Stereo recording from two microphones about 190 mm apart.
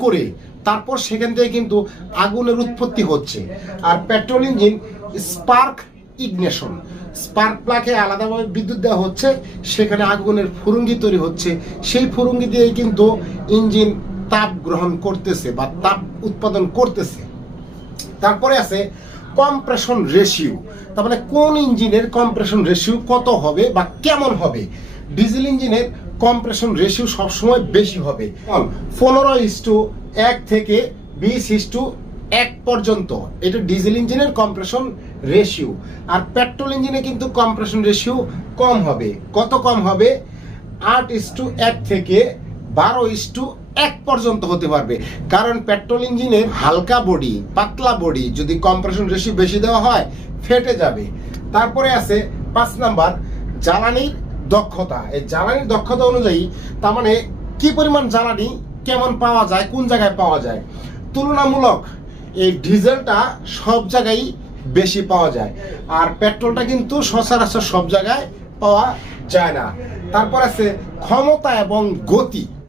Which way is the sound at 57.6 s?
15° left (ahead or behind).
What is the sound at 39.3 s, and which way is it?
Speech, 10° left (ahead or behind).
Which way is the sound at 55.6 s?
5° left (ahead or behind).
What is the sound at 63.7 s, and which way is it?
Speech, 5° left (ahead or behind).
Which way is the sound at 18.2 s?
5° left (ahead or behind).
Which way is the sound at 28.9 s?
15° left (ahead or behind).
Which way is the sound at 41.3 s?
5° left (ahead or behind).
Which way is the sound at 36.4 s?
5° left (ahead or behind).